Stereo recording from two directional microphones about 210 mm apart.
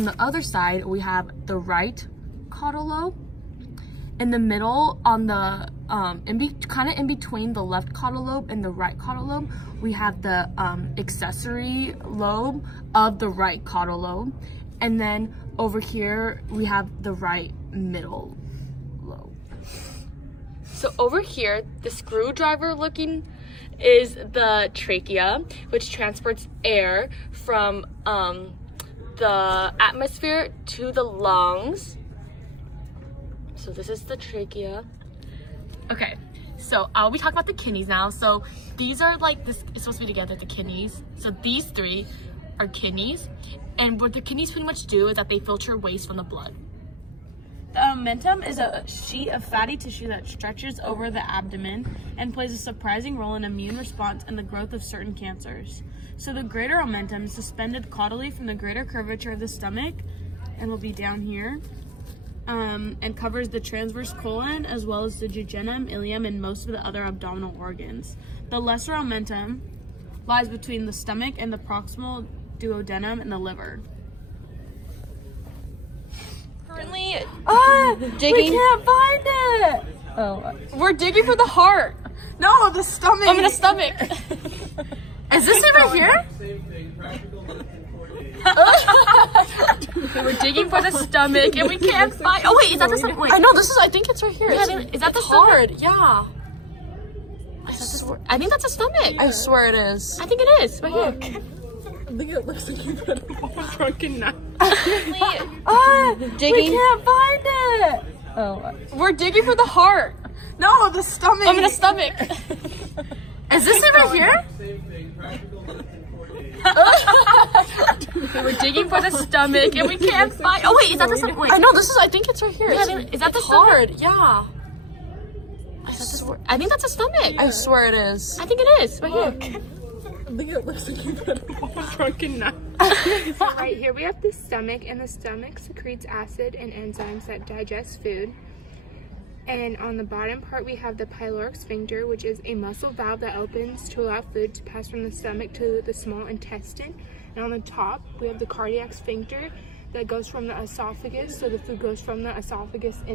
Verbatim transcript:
On the other side, we have the right caudal lobe. In the middle, on the um, in be kind of in between the left caudal lobe and the right caudal lobe, we have the um, accessory lobe of the right caudal lobe, and then over here we have the right middle lobe. So over here, the screwdriver looking is the trachea, which transports air from um, the atmosphere to the lungs. So this is the trachea. Okay, so I'll be talking about the kidneys now. So these are like, this is supposed to be together, the kidneys. So these three are kidneys. And what the kidneys pretty much do is that they filter waste from the blood. The omentum is a sheet of fatty tissue that stretches over the abdomen and plays a surprising role in immune response and the growth of certain cancers. So the greater omentum is suspended caudally from the greater curvature of the stomach and will be down here. Um, and covers the transverse colon as well as the jejunum, ileum, and most of the other abdominal organs. The lesser omentum lies between the stomach and the proximal duodenum and the liver. Currently ah, digging. We can't find it! Oh, we're digging for the heart. No, the stomach. I'm in the stomach. Is this over here? We're digging for the stomach and we can't find. Oh wait, is that the stomach? Wait. I know this is. I think it's right here. Yeah, is that the hard? Yeah. I, swear, I think that's a stomach. I swear it is. I think it is right Look. here. I think it looks like you've had a drunken night. ah, digging. We can't find it. Oh, we're digging for the heart. No, the stomach. I'm in the stomach. Is this over here? We're digging for the stomach and we can't find. Oh wait, is that the stomach? Wait. I know this is. I think it's right here. Yeah, is that the hard? Stomach? Yeah. I, swear, I think that's a stomach. I swear it is. I think it is right Look. here. I think it looks like you've had a drunken night. So right here we have the stomach, and the stomach secretes acid and enzymes that digest food. And on the bottom part we have the pyloric sphincter, which is a muscle valve that opens to allow food to pass from the stomach to the small intestine. And on the top we have the cardiac sphincter that goes from the esophagus, so the food goes from the esophagus in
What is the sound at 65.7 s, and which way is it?
Speech, 40° left (ahead or behind).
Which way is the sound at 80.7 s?
Centre (ahead or behind).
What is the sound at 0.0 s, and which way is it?
A woman's voice, 20° left (ahead or behind).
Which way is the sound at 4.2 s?
20° left (ahead or behind).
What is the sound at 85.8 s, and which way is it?
A woman's voice, 15° right (ahead or behind).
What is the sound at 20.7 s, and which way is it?
A woman's voice, centre (ahead or behind).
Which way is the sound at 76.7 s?
Centre (ahead or behind).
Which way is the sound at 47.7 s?
40° left (ahead or behind).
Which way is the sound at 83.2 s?
Centre (ahead or behind).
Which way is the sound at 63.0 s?
35° left (ahead or behind).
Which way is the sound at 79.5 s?
20° right (ahead or behind).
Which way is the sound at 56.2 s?
45° left (ahead or behind).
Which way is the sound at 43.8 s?
25° right (ahead or behind).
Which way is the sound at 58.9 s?
40° left (ahead or behind).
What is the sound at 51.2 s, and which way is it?
Speech, 40° left (ahead or behind).